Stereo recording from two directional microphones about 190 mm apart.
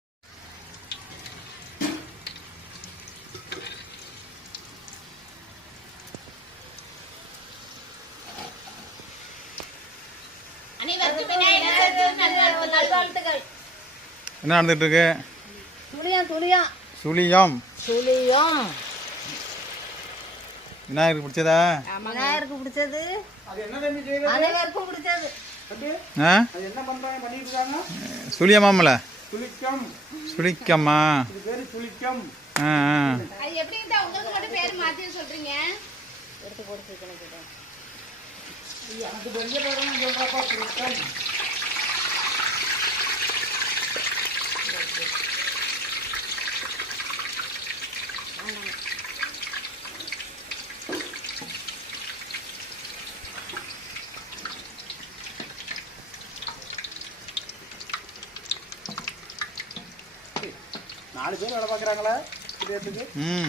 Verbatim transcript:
என்ன நடந்துட்டு இருக்கு? சுழியம் சுழியம் சுழியம் சுழியம் விநாயகருக்கு பிடிச்சதா? விநாயகருக்கு பிடிச்சது, அனைவருக்கும் பிடிச்சது. சுழியமாமல சுழிக்கம்மா. நாலு பேர் வேலை பார்க்குறாங்களா? ம்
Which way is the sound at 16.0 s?
25° left (ahead or behind).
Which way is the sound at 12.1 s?
25° left (ahead or behind).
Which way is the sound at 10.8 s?
25° left (ahead or behind).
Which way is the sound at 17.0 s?
10° left (ahead or behind).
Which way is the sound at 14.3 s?
Centre (ahead or behind).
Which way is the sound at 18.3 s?
25° left (ahead or behind).